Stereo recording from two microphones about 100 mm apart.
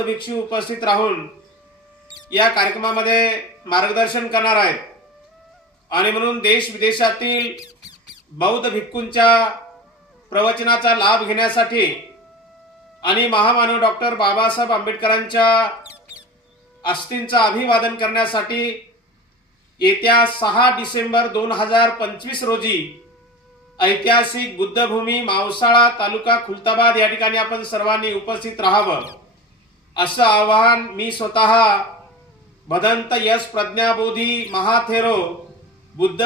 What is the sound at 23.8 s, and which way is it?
Speech, 55° left (ahead or behind).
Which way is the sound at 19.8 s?
55° left (ahead or behind).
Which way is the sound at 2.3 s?
55° left (ahead or behind).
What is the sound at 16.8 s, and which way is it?
Speech, 55° left (ahead or behind).